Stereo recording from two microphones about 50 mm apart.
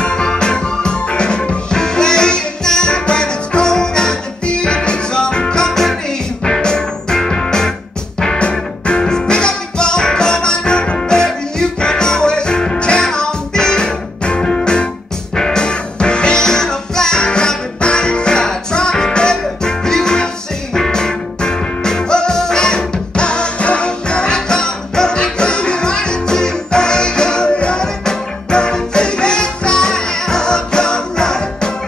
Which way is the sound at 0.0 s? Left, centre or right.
Centre.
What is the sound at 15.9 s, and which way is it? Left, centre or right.
Music, centre.